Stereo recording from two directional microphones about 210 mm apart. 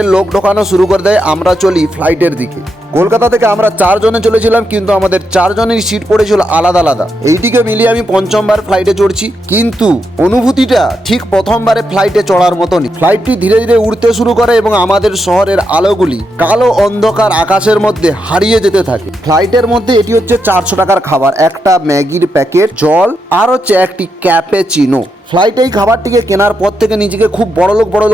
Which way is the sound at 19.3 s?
15° right (ahead or behind).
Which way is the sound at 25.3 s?
20° right (ahead or behind).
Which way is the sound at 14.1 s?
Centre (ahead or behind).